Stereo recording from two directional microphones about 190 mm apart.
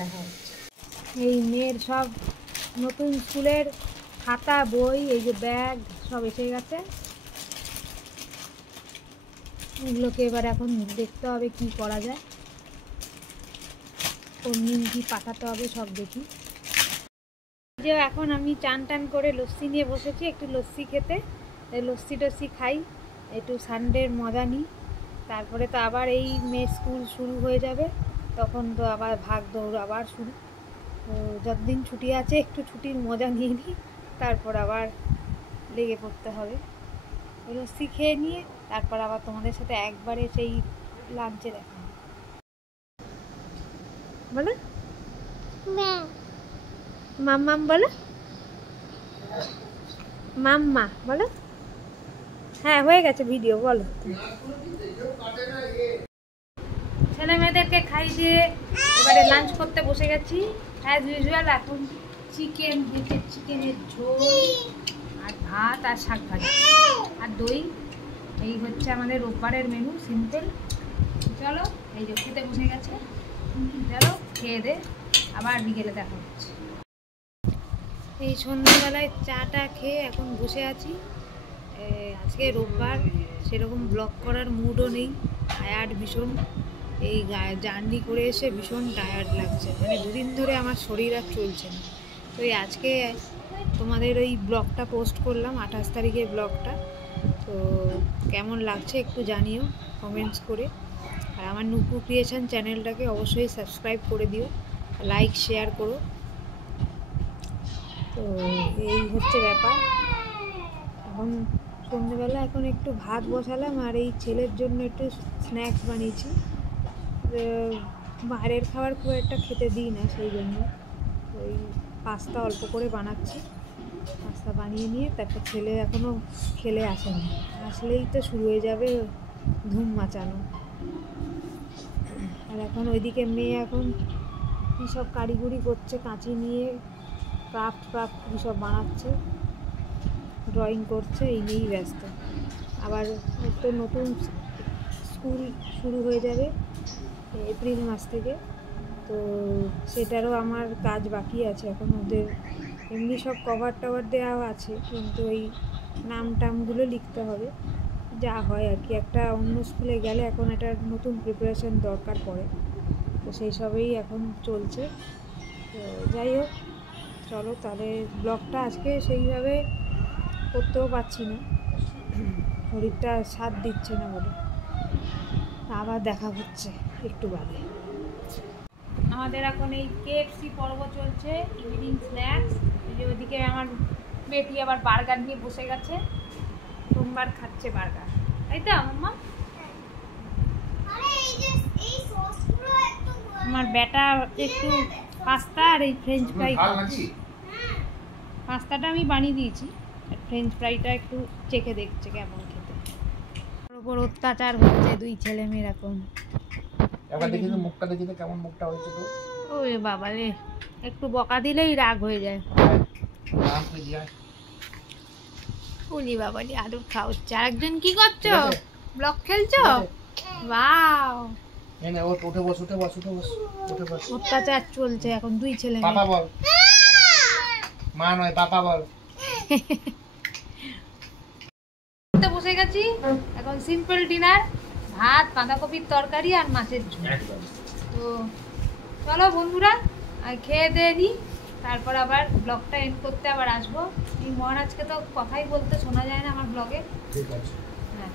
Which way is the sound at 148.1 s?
Centre (ahead or behind).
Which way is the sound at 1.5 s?
15° left (ahead or behind).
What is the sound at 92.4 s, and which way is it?
Speech, centre (ahead or behind).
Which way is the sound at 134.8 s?
10° right (ahead or behind).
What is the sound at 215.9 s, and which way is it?
A woman's voice, centre (ahead or behind).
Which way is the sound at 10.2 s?
10° left (ahead or behind).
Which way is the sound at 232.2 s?
Centre (ahead or behind).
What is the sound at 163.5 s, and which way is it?
Speech, centre (ahead or behind).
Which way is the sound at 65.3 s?
10° right (ahead or behind).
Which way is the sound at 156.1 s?
Centre (ahead or behind).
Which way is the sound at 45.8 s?
5° left (ahead or behind).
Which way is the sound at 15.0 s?
10° left (ahead or behind).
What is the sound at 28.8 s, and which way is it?
Speech, centre (ahead or behind).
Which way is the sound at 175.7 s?
Centre (ahead or behind).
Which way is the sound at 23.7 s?
Centre (ahead or behind).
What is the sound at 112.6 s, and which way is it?
Speech, centre (ahead or behind).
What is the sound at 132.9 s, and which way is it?
Speech, 5° right (ahead or behind).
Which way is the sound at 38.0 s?
5° left (ahead or behind).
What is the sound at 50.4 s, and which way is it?
Speech, 10° left (ahead or behind).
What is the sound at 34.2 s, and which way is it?
Speech, centre (ahead or behind).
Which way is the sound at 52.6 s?
10° left (ahead or behind).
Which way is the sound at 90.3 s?
5° right (ahead or behind).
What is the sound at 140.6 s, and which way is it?
A woman's voice, centre (ahead or behind).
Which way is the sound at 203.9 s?
20° left (ahead or behind).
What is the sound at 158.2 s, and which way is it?
Speech, centre (ahead or behind).